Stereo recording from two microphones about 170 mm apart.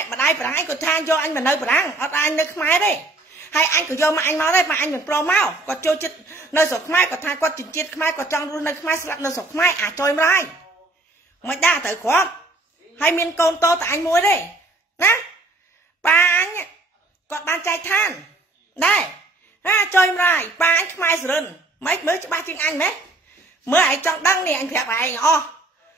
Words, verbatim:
mà đây phải anh cứ than cho anh mà nơi phải anh nơi máy đấy hay anh cứ vô mà anh nói đấy mà anh mình pro máu còn chơi chết nơi sọc máy còn than con chuyện chết máy còn trong luôn nơi máy sập nơi sọc máy à chơi mai mới đa tới khó hay miên con to tại anh mua đấy nè ba anh còn ban trai than đây ha chơi mai ba anh máy rừng mấy mới cho ba tiếng anh mấy mới anh trong đăng này anh phải bài o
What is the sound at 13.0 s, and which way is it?
A man's voice, 15° left (ahead or behind).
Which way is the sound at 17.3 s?
15° left (ahead or behind).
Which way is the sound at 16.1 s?
10° left (ahead or behind).